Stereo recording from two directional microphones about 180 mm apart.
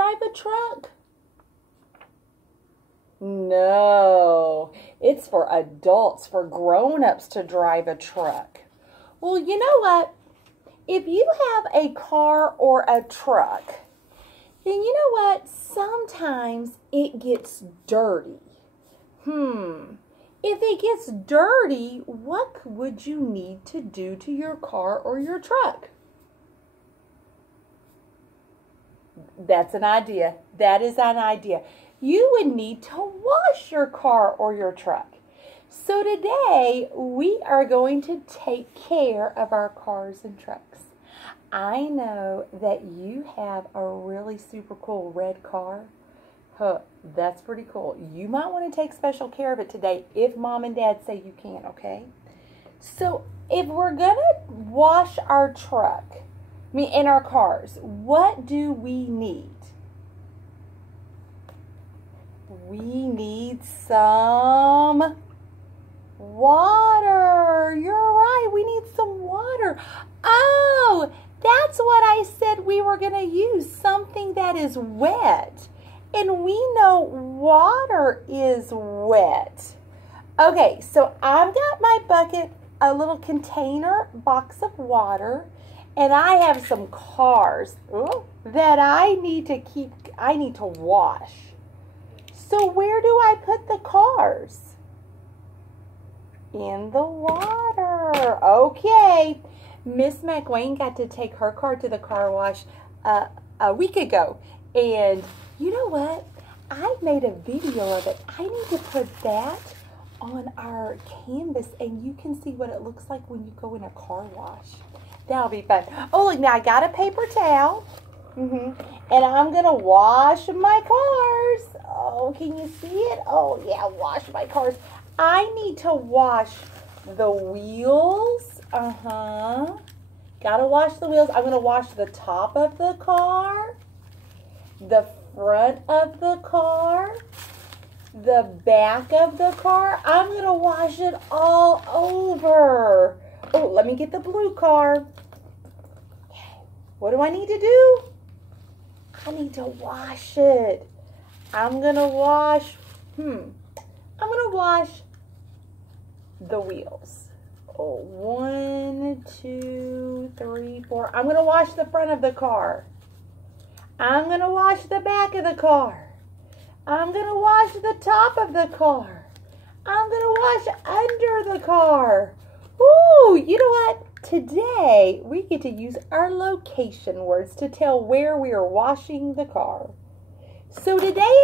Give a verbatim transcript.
drive a truck? No, it's for adults, for grown-ups to drive a truck. Well, you know what? If you have a car or a truck, then you know what? Sometimes it gets dirty. Hmm. If it gets dirty, what would you need to do to your car or your truck? That's an idea. That is an idea. You would need to wash your car or your truck. So today, we are going to take care of our cars and trucks. I know that you have a really super cool red car. Huh, that's pretty cool. You might want to take special care of it today if Mom and Dad say you can, okay? So if we're going to wash our truck, I mean, in our cars, what do we need? We need some water. You're right. We need some water. Oh, that's what I said we were going to use. Something that is wet. And we know water is wet. Okay, so I've got my bucket, a little container box of water. And I have some cars ooh, that I need to keep, I need to wash. So where do I put the cars? In the water. Okay. Miss McWayne got to take her car to the car wash uh, a week ago. And you know what? I made a video of it. I need to put that on our canvas and you can see what it looks like when you go in a car wash. That'll be fun. Oh, look, now I got a paper towel. Mm-hmm. And I'm going to wash my cars. Oh, can you see it? Oh, yeah, wash my cars. I need to wash the wheels. Uh-huh. Got to wash the wheels. I'm going to wash the top of the car, the front of the car, the back of the car. I'm going to wash it all over. Oh, let me get the blue car. Okay. What do I need to do? I need to wash it. I'm going to wash, hmm, I'm going to wash the wheels. Oh, one, two, three, four. I'm going to wash the front of the car. I'm going to wash the back of the car. I'm going to wash the top of the car. I'm going to wash under the car. Ooh, you know what? Today, we get to use our location words to tell where we are washing the car. So today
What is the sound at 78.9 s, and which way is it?
A woman's voice, 30° right (ahead or behind).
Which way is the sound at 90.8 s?
10° right (ahead or behind).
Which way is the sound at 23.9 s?
15° right (ahead or behind).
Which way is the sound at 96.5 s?
15° right (ahead or behind).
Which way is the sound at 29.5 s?
10° right (ahead or behind).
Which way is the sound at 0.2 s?
15° right (ahead or behind).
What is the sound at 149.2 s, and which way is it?
Speech, 15° right (ahead or behind).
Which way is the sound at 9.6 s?
35° right (ahead or behind).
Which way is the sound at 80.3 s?
10° right (ahead or behind).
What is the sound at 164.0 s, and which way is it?
A woman's voice, 15° right (ahead or behind).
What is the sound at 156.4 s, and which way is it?
Speech, 15° right (ahead or behind).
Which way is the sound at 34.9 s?
25° right (ahead or behind).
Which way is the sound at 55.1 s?
25° right (ahead or behind).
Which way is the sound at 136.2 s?
10° right (ahead or behind).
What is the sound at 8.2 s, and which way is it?
Speech, 25° right (ahead or behind).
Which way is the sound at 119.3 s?
15° right (ahead or behind).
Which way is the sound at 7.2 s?
15° right (ahead or behind).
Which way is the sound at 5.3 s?
35° right (ahead or behind).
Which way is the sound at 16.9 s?
15° right (ahead or behind).